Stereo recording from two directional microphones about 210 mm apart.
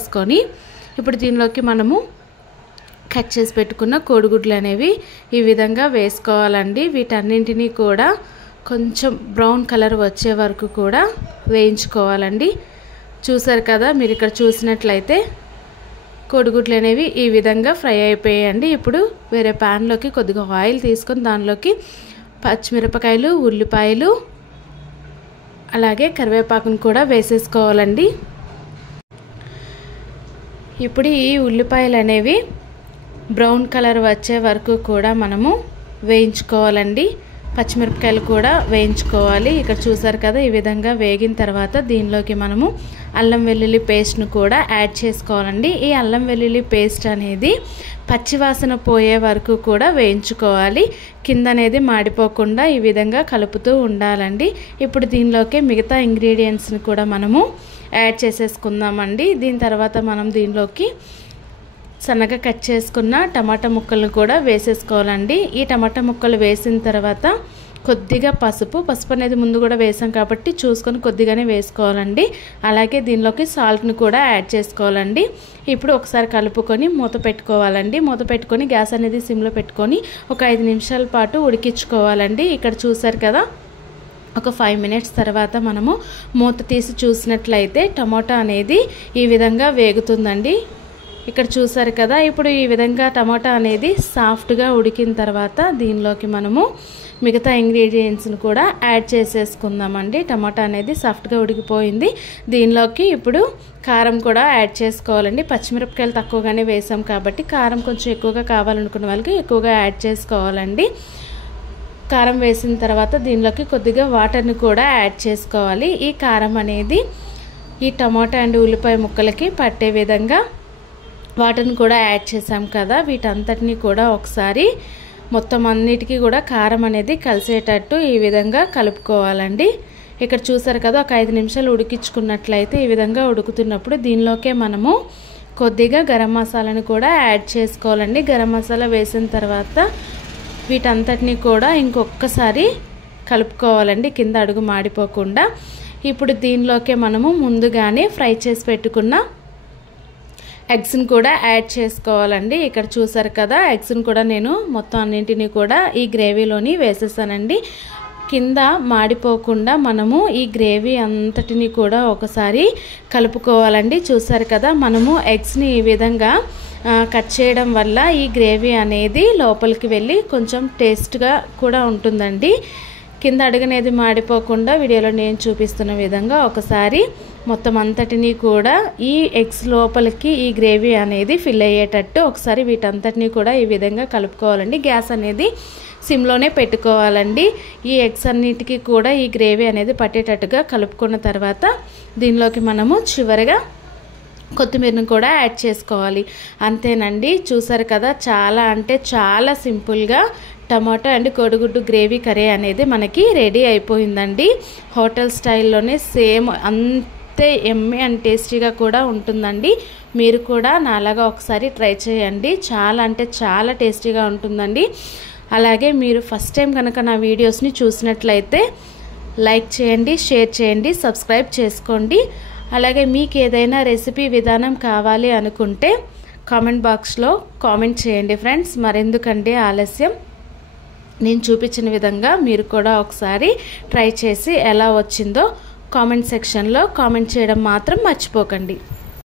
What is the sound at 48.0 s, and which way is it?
A woman's voice, 40° left (ahead or behind).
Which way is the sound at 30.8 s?
40° left (ahead or behind).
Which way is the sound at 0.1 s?
45° left (ahead or behind).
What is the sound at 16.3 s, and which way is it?
A woman's voice, 40° left (ahead or behind).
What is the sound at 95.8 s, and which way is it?
A woman's voice, 35° left (ahead or behind).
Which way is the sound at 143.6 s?
35° left (ahead or behind).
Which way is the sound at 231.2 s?
35° left (ahead or behind).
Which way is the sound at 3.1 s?
45° left (ahead or behind).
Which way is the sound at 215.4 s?
40° left (ahead or behind).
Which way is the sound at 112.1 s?
35° left (ahead or behind).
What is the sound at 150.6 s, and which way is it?
A woman's voice, 35° left (ahead or behind).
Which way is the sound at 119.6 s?
35° left (ahead or behind).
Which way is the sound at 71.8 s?
40° left (ahead or behind).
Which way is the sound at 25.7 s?
45° left (ahead or behind).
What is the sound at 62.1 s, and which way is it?
A woman's voice, 40° left (ahead or behind).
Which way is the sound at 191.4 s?
40° left (ahead or behind).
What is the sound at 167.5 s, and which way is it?
A woman's voice, 35° left (ahead or behind).